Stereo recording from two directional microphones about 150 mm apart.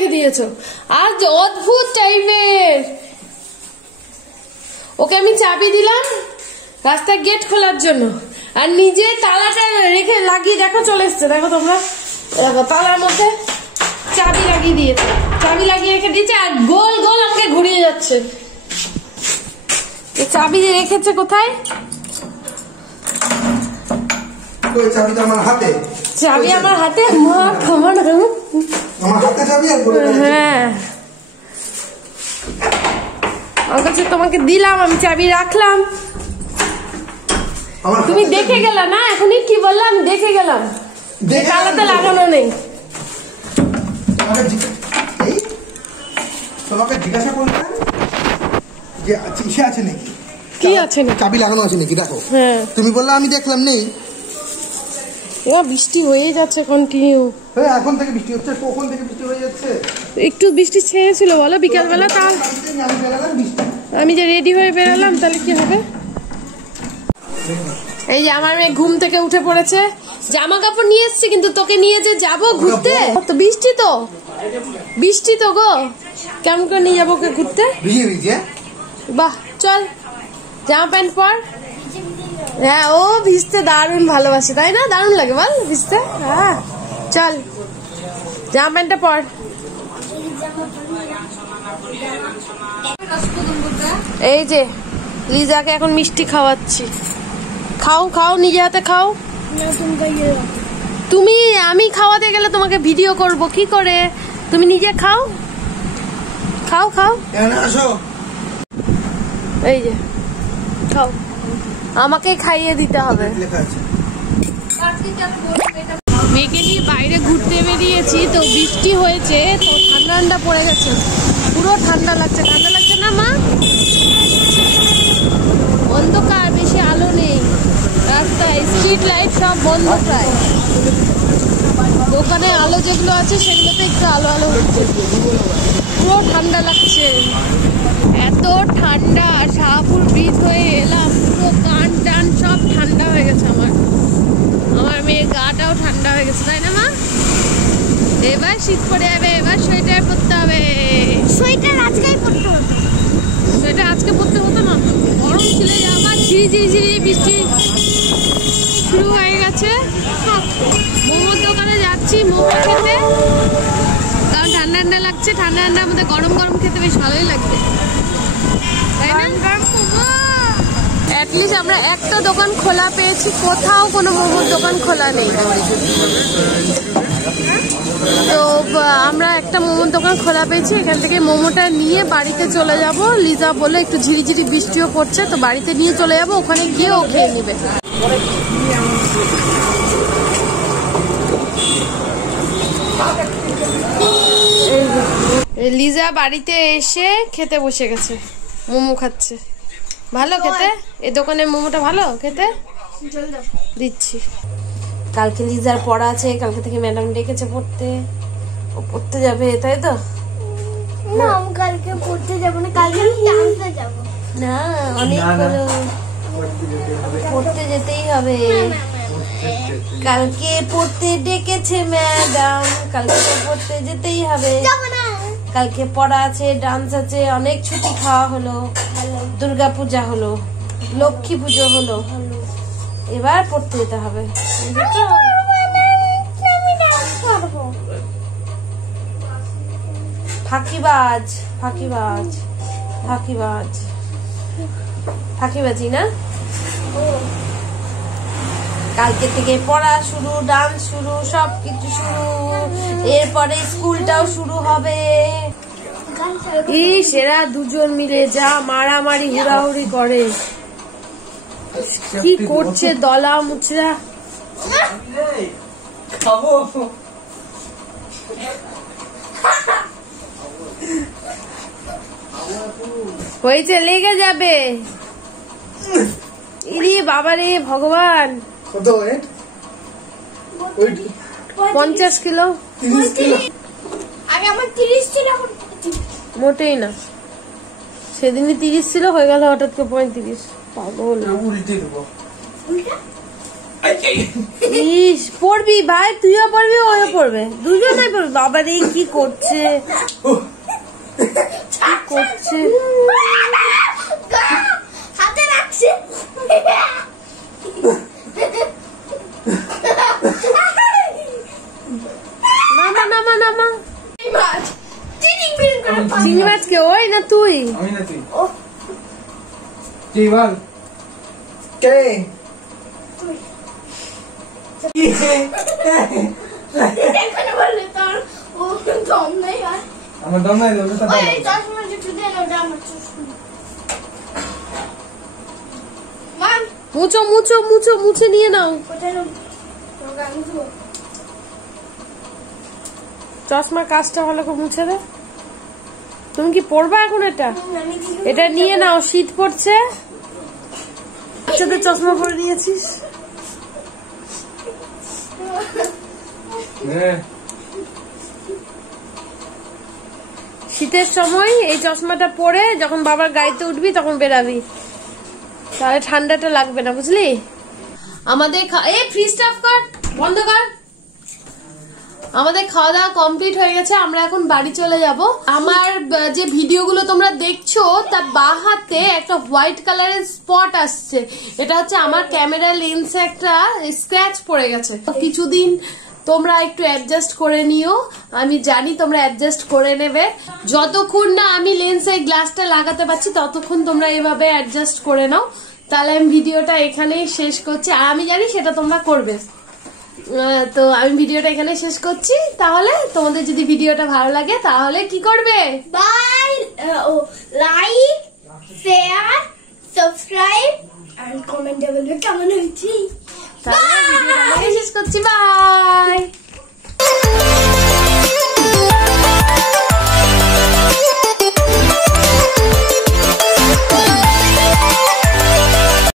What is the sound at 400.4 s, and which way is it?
A woman's voice, 25° left (ahead or behind).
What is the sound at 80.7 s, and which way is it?
A woman's voice, 25° left (ahead or behind).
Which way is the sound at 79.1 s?
25° left (ahead or behind).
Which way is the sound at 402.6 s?
30° left (ahead or behind).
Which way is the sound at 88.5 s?
20° left (ahead or behind).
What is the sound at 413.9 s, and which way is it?
A child's voice, 40° left (ahead or behind).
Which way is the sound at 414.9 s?
25° left (ahead or behind).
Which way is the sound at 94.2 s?
20° left (ahead or behind).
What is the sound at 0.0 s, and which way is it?
A woman's voice, 40° left (ahead or behind).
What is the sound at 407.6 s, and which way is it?
Child singing, 45° left (ahead or behind).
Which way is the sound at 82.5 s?
20° left (ahead or behind).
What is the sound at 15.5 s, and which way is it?
A woman's voice, 35° left (ahead or behind).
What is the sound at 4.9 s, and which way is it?
A woman's voice, 25° left (ahead or behind).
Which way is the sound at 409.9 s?
45° left (ahead or behind).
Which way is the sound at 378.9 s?
25° left (ahead or behind).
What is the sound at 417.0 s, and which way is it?
Music, centre (ahead or behind).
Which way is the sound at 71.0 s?
35° left (ahead or behind).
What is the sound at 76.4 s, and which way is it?
A woman's voice, 35° left (ahead or behind).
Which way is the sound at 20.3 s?
10° left (ahead or behind).